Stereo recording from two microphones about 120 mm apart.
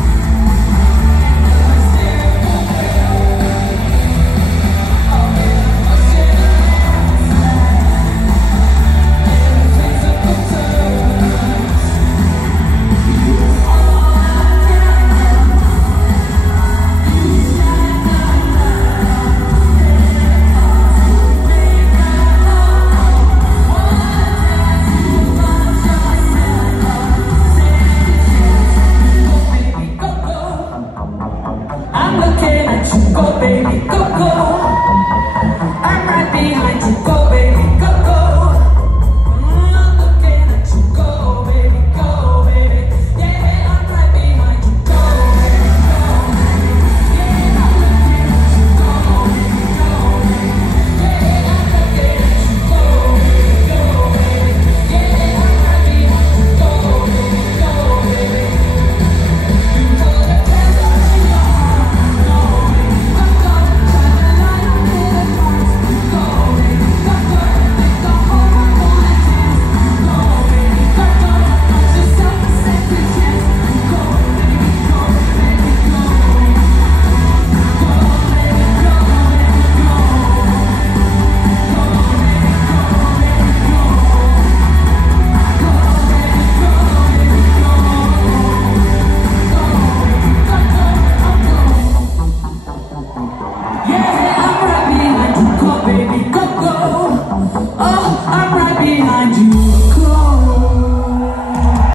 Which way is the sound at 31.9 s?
15° left (ahead or behind).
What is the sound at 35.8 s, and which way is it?
Music, 15° left (ahead or behind).